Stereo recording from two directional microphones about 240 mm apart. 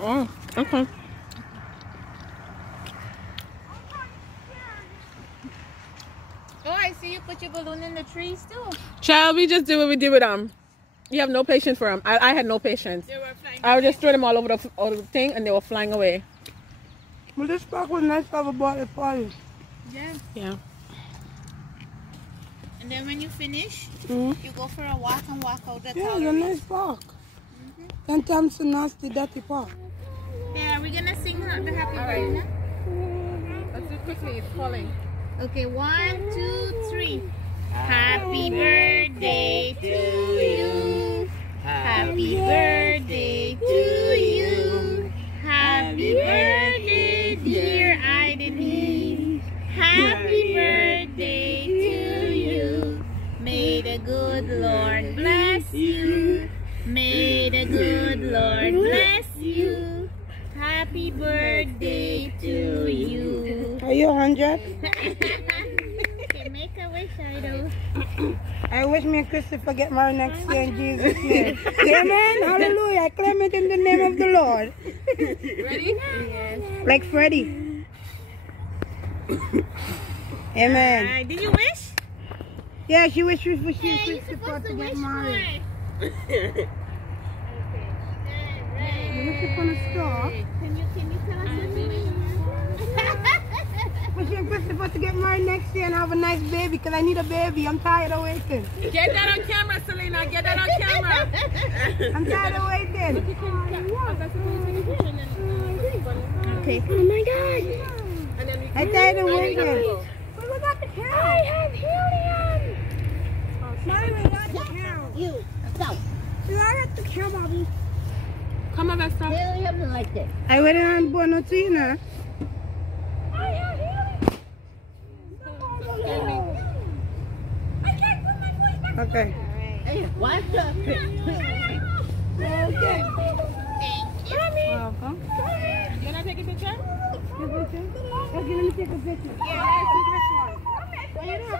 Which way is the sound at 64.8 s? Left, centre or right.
Right.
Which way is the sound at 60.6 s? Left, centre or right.
Right.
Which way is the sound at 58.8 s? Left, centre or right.
Right.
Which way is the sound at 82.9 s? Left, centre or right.
Left.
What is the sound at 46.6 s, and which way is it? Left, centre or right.
Music, right.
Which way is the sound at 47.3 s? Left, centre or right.
Right.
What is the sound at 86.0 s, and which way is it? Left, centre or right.
Speech, right.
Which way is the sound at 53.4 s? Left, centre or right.
Right.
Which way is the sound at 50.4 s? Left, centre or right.
Right.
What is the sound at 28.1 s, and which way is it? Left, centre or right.
Speech, right.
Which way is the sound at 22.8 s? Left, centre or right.
Right.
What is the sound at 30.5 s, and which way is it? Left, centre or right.
Speech, right.